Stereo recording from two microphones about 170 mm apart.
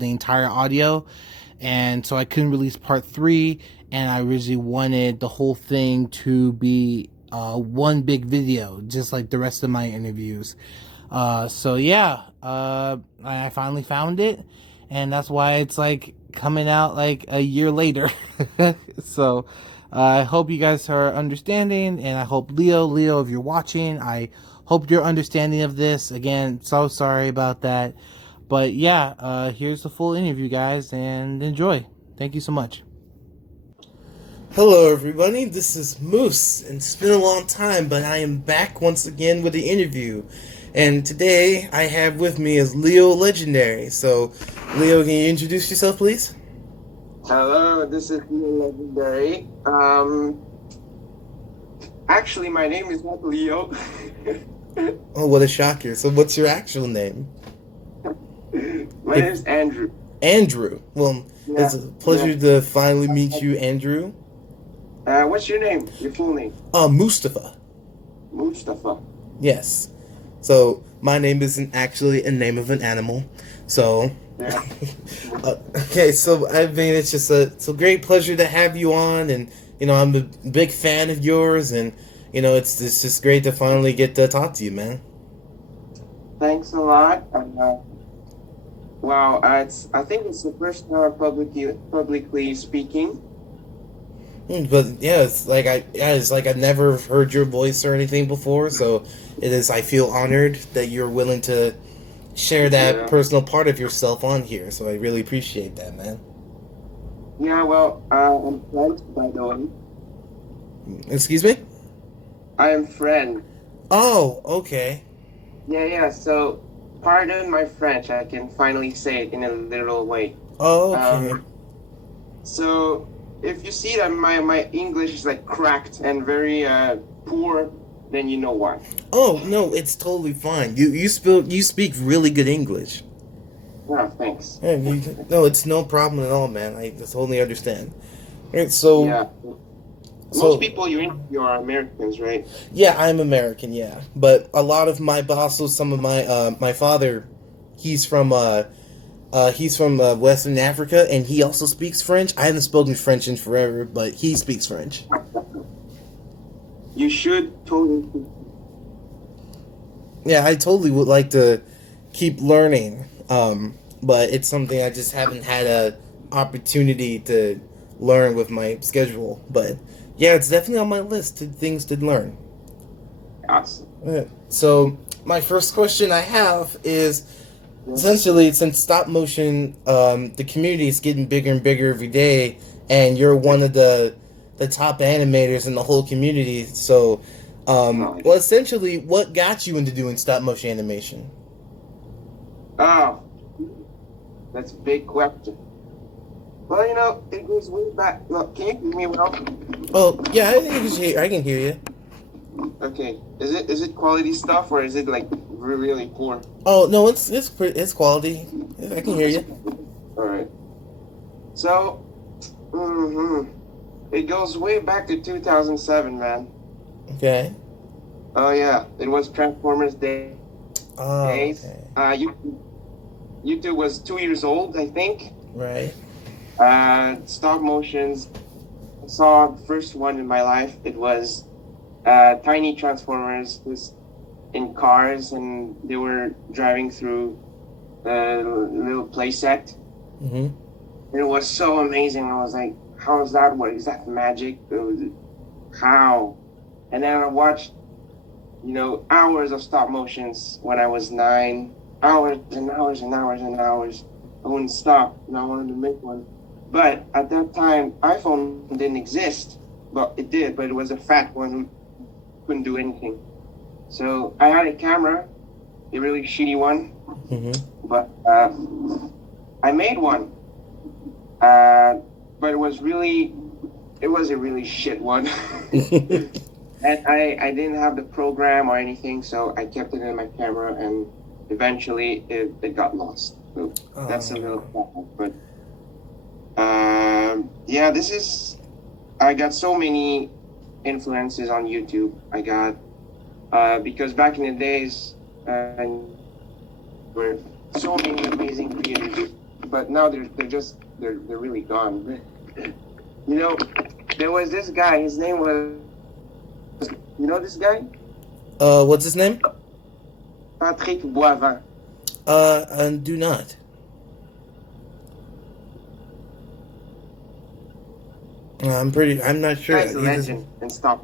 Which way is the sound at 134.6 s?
35° right (ahead or behind).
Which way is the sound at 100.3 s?
60° right (ahead or behind).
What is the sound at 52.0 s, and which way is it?
Speech, 65° right (ahead or behind).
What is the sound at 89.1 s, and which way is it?
A woman's voice, 60° right (ahead or behind).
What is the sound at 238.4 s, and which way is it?
Speech, 55° right (ahead or behind).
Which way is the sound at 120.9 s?
45° right (ahead or behind).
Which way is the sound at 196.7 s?
65° right (ahead or behind).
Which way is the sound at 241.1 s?
70° right (ahead or behind).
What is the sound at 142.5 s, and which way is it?
Speech, 30° right (ahead or behind).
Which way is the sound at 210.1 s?
60° right (ahead or behind).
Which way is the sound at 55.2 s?
35° right (ahead or behind).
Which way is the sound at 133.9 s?
60° right (ahead or behind).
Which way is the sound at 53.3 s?
60° right (ahead or behind).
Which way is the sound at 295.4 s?
60° right (ahead or behind).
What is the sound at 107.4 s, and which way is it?
Speech, 65° right (ahead or behind).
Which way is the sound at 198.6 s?
70° right (ahead or behind).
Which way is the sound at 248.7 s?
65° right (ahead or behind).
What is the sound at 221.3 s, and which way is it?
A man's voice, 75° right (ahead or behind).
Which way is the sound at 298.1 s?
65° right (ahead or behind).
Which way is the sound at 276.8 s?
65° right (ahead or behind).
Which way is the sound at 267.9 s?
60° right (ahead or behind).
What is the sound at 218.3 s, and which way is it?
A man's voice, 65° right (ahead or behind).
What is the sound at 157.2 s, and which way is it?
Speech, 70° right (ahead or behind).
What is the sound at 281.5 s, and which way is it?
A man's voice, 70° right (ahead or behind).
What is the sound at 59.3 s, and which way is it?
Speech, 65° right (ahead or behind).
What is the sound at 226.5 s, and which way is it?
A man's voice, 60° right (ahead or behind).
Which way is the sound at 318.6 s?
35° right (ahead or behind).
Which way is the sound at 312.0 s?
30° right (ahead or behind).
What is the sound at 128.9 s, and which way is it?
A man's voice, 35° right (ahead or behind).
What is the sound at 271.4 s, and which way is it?
Speech, 60° right (ahead or behind).